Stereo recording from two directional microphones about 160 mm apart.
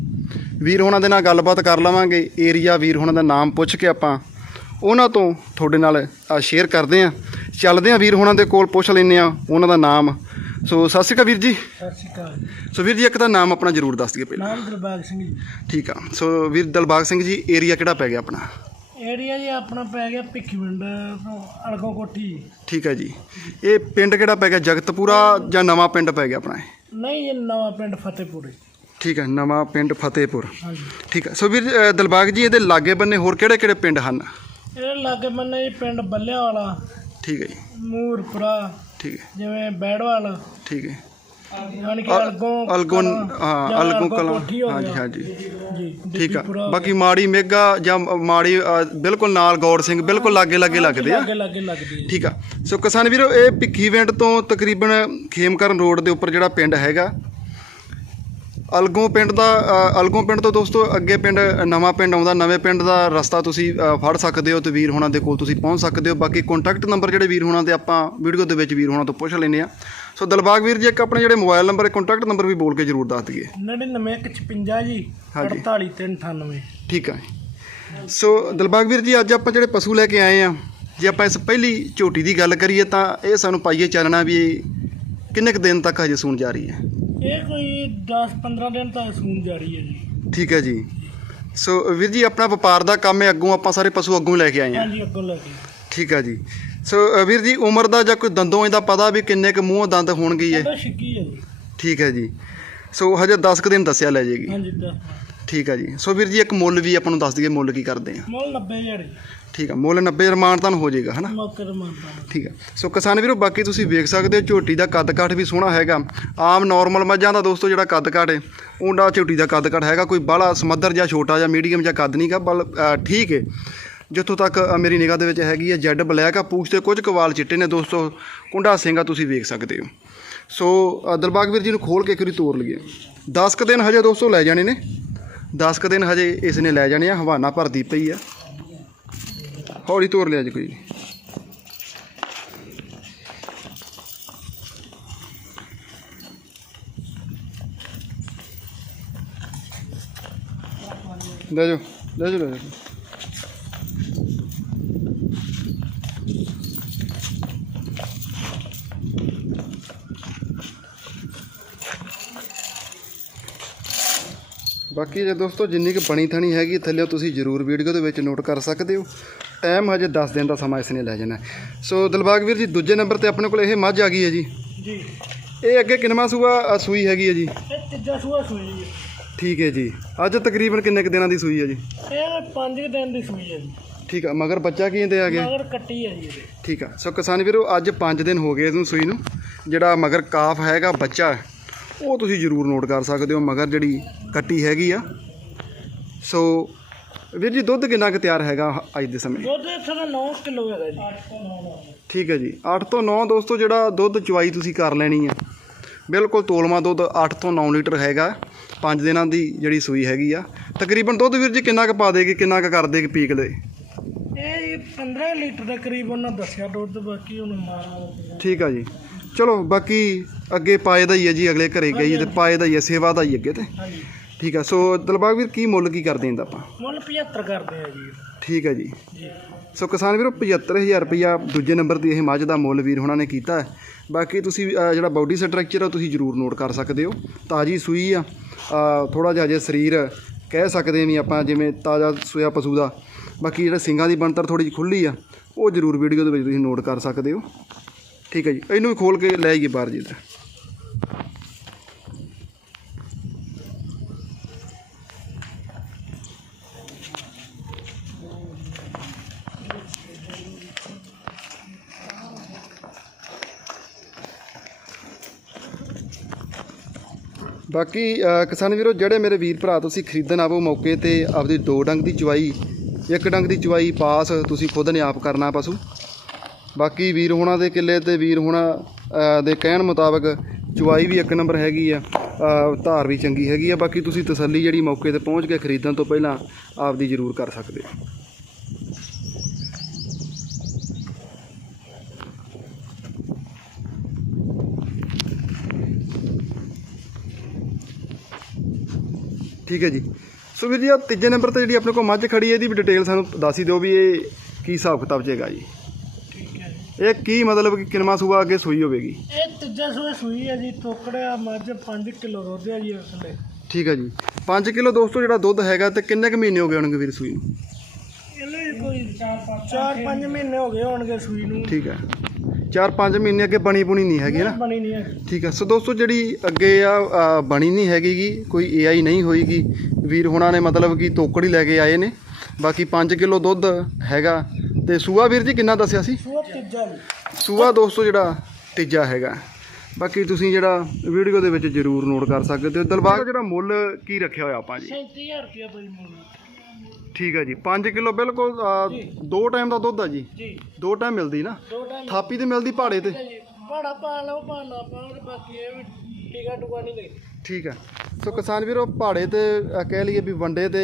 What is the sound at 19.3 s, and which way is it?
A man's voice, 15° right (ahead or behind).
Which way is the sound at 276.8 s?
5° right (ahead or behind).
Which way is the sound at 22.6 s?
5° left (ahead or behind).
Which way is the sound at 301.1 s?
15° right (ahead or behind).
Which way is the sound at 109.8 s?
10° left (ahead or behind).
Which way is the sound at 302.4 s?
10° right (ahead or behind).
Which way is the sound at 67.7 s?
10° left (ahead or behind).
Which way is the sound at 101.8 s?
5° left (ahead or behind).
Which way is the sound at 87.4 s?
50° right (ahead or behind).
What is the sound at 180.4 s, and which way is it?
Speech, 15° left (ahead or behind).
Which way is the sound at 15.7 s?
5° left (ahead or behind).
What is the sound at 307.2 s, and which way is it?
Speech, 10° right (ahead or behind).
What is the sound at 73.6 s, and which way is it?
Speech, 25° right (ahead or behind).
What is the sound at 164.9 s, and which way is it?
A man's voice, 5° left (ahead or behind).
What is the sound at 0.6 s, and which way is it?
A man's voice, 10° left (ahead or behind).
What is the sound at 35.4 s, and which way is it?
A man's voice, 25° right (ahead or behind).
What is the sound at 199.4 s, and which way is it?
Speech, 10° right (ahead or behind).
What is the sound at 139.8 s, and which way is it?
Speech, 10° left (ahead or behind).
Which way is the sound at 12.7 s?
10° left (ahead or behind).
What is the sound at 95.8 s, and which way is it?
Speech, 5° left (ahead or behind).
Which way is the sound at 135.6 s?
5° left (ahead or behind).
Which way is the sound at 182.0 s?
Centre (ahead or behind).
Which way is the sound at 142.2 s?
30° right (ahead or behind).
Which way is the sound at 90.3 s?
5° left (ahead or behind).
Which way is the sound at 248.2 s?
10° left (ahead or behind).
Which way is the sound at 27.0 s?
15° right (ahead or behind).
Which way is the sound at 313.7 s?
10° left (ahead or behind).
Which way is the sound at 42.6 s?
5° left (ahead or behind).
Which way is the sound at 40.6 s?
Centre (ahead or behind).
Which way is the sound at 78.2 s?
15° left (ahead or behind).